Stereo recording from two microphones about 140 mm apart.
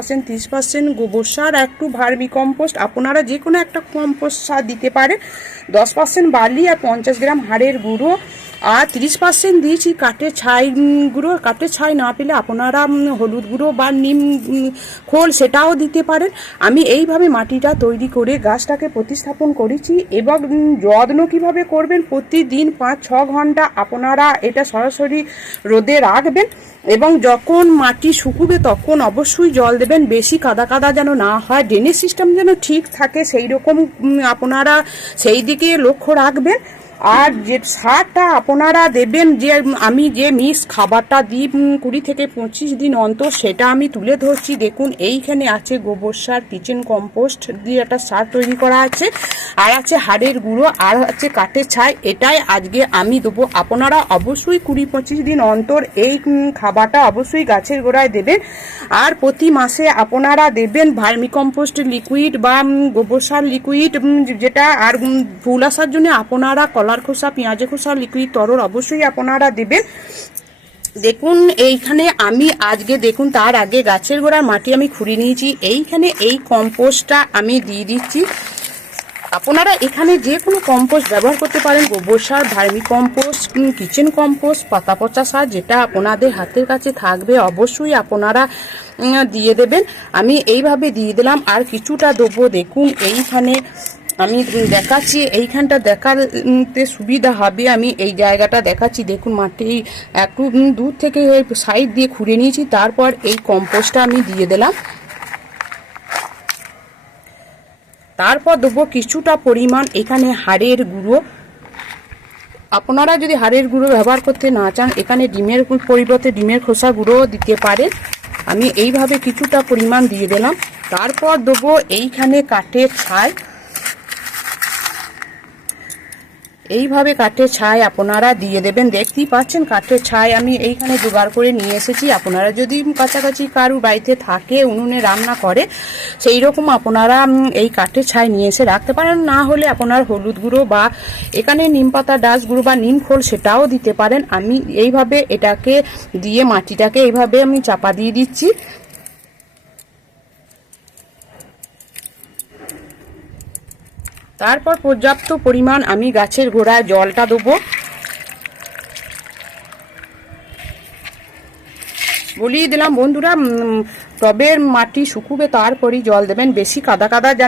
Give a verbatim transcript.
Percent তিরিশ percent গোবর সার, একটু ভার্মি কম্পোস্ট, আপনারা যে কোনো একটা কম্পোস্ট সার দিতে পারেন, দশ পার্সেন্ট বালি আর পঞ্চাশ গ্রাম হাড়ের গুঁড়ো, আর তিরিশ পার্সেন্ট দিয়েছি কাঠের ছাই গুঁড়ো। কাঠের ছাই না পেলে আপনারা হলুদ গুঁড়ো বা নিম খোল সেটাও দিতে পারেন। আমি এইভাবে মাটিটা তৈরি করে গাছটাকে প্রতিস্থাপন করেছি। এবং যত্ন কীভাবে করবেন, প্রতিদিন পাঁচ ছ ঘন্টা আপনারা এটা সরাসরি রোদে রাখবেন এবং যখন মাটি শুকুবে তখন অবশ্যই জল দেবেন। বেশি কাদা কাদা যেন না হয়, ড্রেনেজ সিস্টেম যেন ঠিক থাকে সেই রকম আপনারা সেই দিকে লক্ষ্য রাখবেন। আর যে সারটা আপনারা দেবেন, যে আমি যে মিক্স খাবারটা দিই কুড়ি থেকে পঁচিশ দিন অন্তর, সেটা আমি তুলে ধরছি। দেখুন এইখানে আছে গোবর সার, কিচেন কম্পোস্ট দিয়ে একটা সার তৈরি করা আছে, আর আছে হাড়ের গুঁড়ো, আর আছে কাঠের ছাই। এটাই আজকে আমি দেবো। আপনারা অবশ্যই কুড়ি পঁচিশ দিন অন্তর এই খাবারটা অবশ্যই গাছের গোড়ায় দেবেন। আর প্রতি মাসে আপনারা দেবেন ভার্মি কম্পোস্ট লিকুইড বা গোবর সার লিকুইড যেটা। আর ফুল আসার জন্য আপনারা কলার খোসা, পেঁয়াজের খোসা লিকুইড তরল অবশ্যই আপনারা দেবেন। দেখুন এইখানে আমি আজকে দেখুন তার আগে গাছের গোড়ার মাটি আমি খুঁড়ে নিয়েছি। এইখানে এই কম্পোস্টটা আমি দিয়ে দিচ্ছি। আপনারা এখানে যে কোনো কম্পোস্ট ব্যবহার করতে পারেন, গোবর সার, ভার্মি কম্পোস্ট, কিচেন কম্পোস্ট, পাতা পচা সার, যেটা আপনাদের হাতের কাছে থাকবে অবশ্যই আপনারা দিয়ে দেবেন। আমি এইভাবে দিয়ে দিলাম। আর কিছুটা দেবো, দেখুন এইখানে আমি দেখাচ্ছি, এইখানটা দেখাতে সুবিধা হবে। আমি এই জায়গাটা দেখাচ্ছি। দেখুন মাটি একটু দূর থেকে সাইড দিয়ে খুঁড়ে নিয়েছি, তারপর এই কম্পোস্টটা আমি দিয়ে দিলাম। তারপর দেবো কিছুটা পরিমাণ এখানে হাড়ের গুঁড়ো। আপনারা যদি হাড়ের গুঁড়ো ব্যবহার করতে না চান, এখানে ডিমের পরিবর্তে ডিমের খোসা গুঁড়ো দিতে পারেন। আমি এইভাবে কিছুটা পরিমাণ দিয়ে দিলাম। তারপর দেবো এইখানে কাঠের ছাই। এইভাবে কাঠের ছাই আপনারা দিয়ে দেবেন। দেখতেই পাচ্ছেন কাঠের ছাই আমি এইখানে জোগাড় করে নিয়ে এসেছি। আপনারা যদি কাছাকাছি কারু বাড়িতে থাকে উনুনে রান্না করে, সেই রকম আপনারা এই কাঠের ছাই নিয়ে এসে রাখতে পারেন। না হলে আপনার হলুদ গুঁড়ো বা এখানে নিম পাতা ডাস্ট গুঁড়ো বা নিম খোল সেটাও দিতে পারেন। আমি এইভাবে এটাকে দিয়ে মাটিটাকে এইভাবে আমি চাপা দিয়ে দিচ্ছি। তারপর পর্যাপ্ত পরিমাণ আমি গাছের গোড়ায় জলটা দেবো। বলিয়ে দিলাম বন্ধুরা, টবের মাটি শুকুবে তারপরই জল দেবেন, বেশি কাদা কাদা যেন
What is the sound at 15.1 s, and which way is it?
A woman's voice, 20° right (ahead or behind).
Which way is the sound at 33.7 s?
5° left (ahead or behind).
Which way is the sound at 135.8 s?
45° right (ahead or behind).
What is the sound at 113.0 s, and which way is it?
Speech, 30° right (ahead or behind).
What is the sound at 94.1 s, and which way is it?
Speech, 15° right (ahead or behind).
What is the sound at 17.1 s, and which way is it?
Speech, 20° right (ahead or behind).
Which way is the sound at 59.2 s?
5° right (ahead or behind).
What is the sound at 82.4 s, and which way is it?
Speech, 20° right (ahead or behind).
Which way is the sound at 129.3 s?
15° right (ahead or behind).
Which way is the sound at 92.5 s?
50° right (ahead or behind).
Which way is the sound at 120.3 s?
20° right (ahead or behind).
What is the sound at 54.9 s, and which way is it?
Speech, 15° left (ahead or behind).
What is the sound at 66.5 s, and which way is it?
Speech, 20° right (ahead or behind).